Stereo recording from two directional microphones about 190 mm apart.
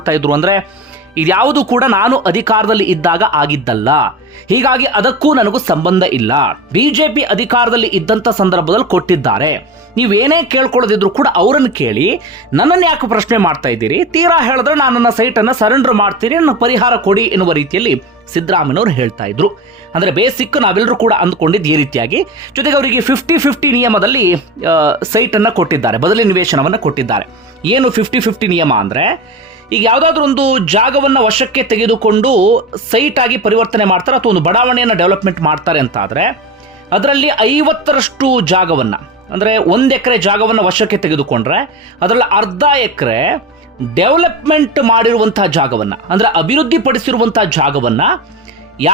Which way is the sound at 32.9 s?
30° right (ahead or behind).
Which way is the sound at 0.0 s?
15° right (ahead or behind).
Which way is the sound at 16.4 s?
20° right (ahead or behind).